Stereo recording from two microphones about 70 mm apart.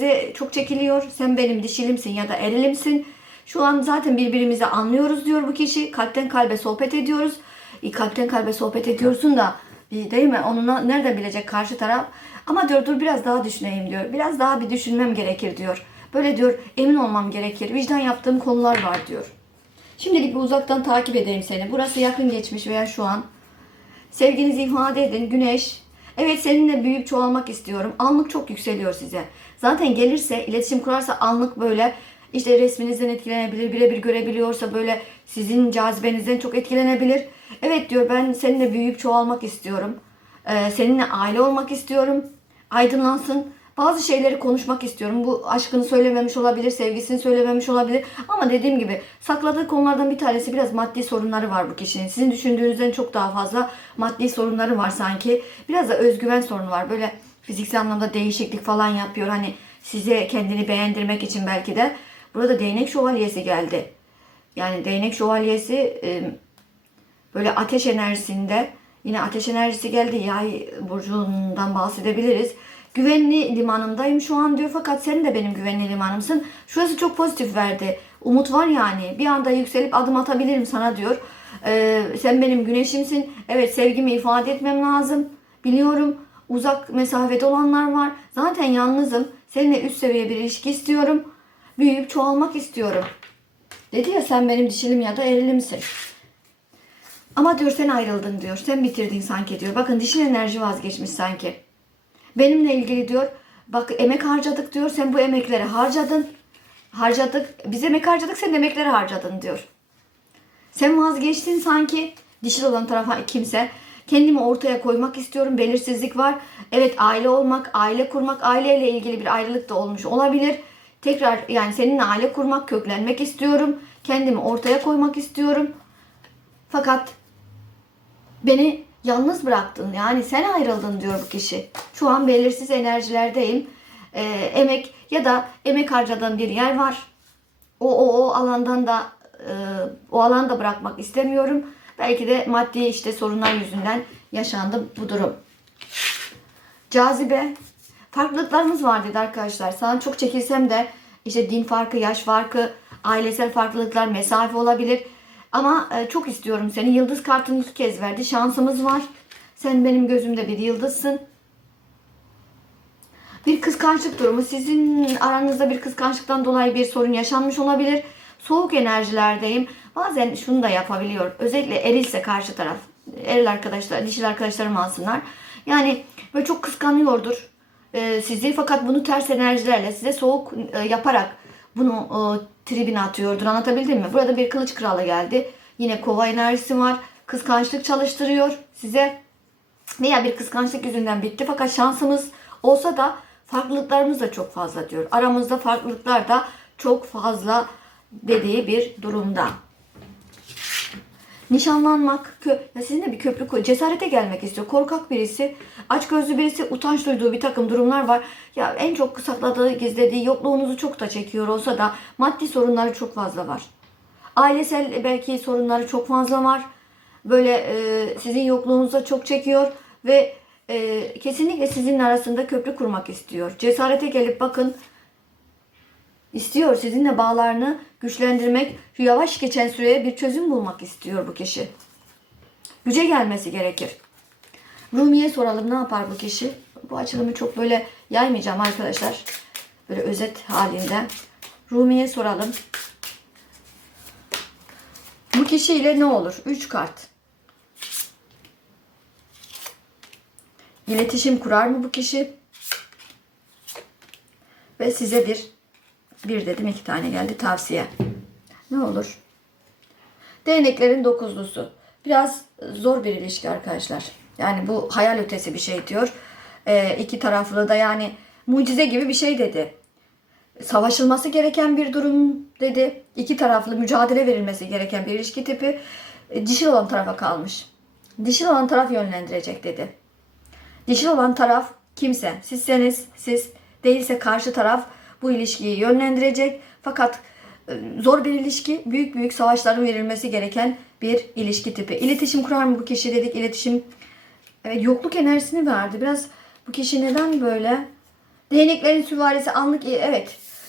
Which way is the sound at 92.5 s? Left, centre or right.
Left.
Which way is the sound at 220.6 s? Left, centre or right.
Left.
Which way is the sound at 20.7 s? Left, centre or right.
Left.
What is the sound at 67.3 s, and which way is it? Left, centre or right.
A woman's voice, left.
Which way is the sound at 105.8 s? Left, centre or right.
Left.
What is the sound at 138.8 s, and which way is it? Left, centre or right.
A woman's voice, left.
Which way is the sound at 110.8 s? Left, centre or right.
Left.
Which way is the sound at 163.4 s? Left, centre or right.
Left.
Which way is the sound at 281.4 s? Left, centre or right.
Left.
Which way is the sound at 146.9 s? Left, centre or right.
Left.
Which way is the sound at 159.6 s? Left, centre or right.
Left.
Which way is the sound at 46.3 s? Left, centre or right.
Left.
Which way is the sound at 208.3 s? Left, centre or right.
Left.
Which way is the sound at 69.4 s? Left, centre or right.
Left.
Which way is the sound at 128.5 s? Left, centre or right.
Left.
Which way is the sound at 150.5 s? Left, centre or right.
Left.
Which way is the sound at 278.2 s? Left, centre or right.
Left.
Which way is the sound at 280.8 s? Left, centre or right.
Left.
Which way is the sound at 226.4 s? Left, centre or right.
Left.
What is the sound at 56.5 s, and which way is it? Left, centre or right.
A woman's voice, centre.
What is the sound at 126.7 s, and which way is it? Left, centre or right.
Speech, left.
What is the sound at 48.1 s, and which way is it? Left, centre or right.
A woman's voice, left.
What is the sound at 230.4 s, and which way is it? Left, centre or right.
A woman's voice, left.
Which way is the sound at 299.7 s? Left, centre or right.
Left.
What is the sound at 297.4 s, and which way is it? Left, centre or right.
A woman's voice, left.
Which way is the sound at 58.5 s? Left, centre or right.
Left.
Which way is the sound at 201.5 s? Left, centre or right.
Left.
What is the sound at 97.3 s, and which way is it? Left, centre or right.
A woman's voice, left.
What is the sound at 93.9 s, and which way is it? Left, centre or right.
A woman's voice, left.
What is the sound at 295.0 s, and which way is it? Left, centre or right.
A woman's voice, left.